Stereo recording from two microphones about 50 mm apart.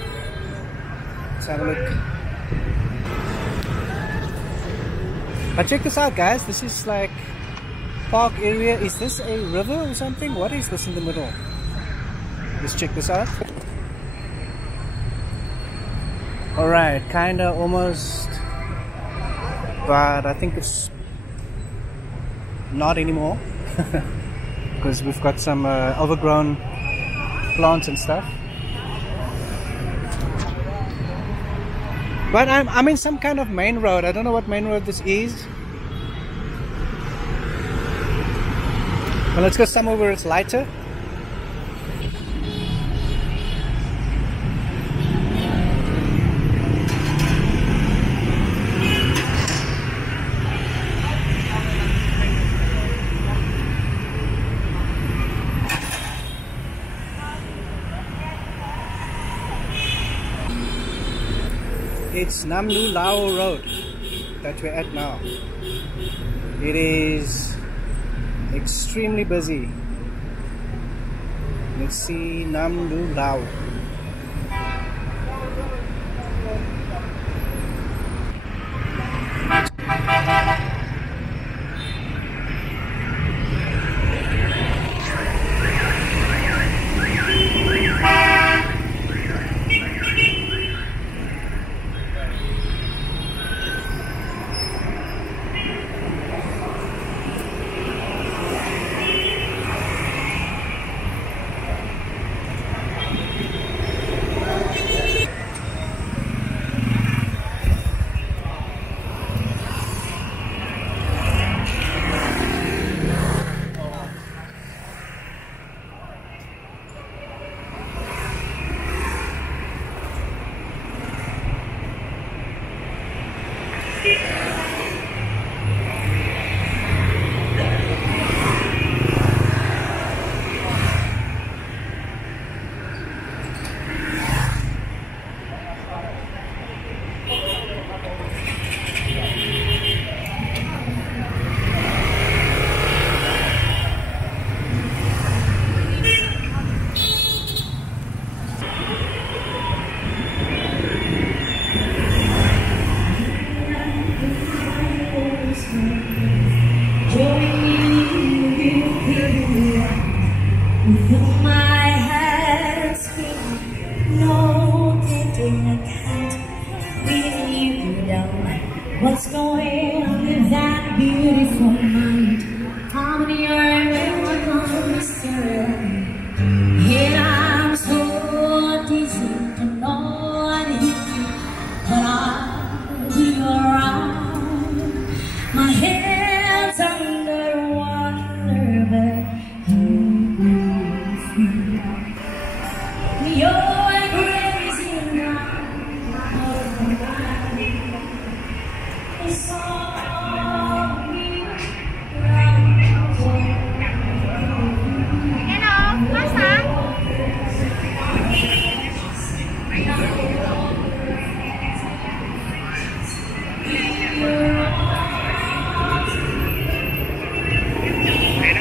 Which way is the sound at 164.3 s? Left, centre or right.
Right.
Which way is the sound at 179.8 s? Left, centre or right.
Centre.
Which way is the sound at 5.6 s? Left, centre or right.
Left.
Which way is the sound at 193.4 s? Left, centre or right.
Centre.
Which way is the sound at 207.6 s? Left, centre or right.
Centre.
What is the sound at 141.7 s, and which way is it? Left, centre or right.
Vehicle, right.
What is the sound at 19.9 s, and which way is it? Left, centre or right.
A woman's voice, left.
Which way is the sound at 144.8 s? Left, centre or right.
Right.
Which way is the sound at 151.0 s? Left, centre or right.
Centre.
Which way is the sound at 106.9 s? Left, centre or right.
Centre.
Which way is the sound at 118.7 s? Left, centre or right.
Right.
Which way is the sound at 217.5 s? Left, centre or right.
Centre.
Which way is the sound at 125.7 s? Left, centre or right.
Centre.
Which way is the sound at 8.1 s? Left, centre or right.
Left.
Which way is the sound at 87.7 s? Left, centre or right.
Centre.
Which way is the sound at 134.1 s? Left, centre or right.
Right.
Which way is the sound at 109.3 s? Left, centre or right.
Right.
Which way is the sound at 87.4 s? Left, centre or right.
Right.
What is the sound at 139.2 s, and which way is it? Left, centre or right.
Music, right.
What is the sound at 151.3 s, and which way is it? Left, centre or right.
Train, right.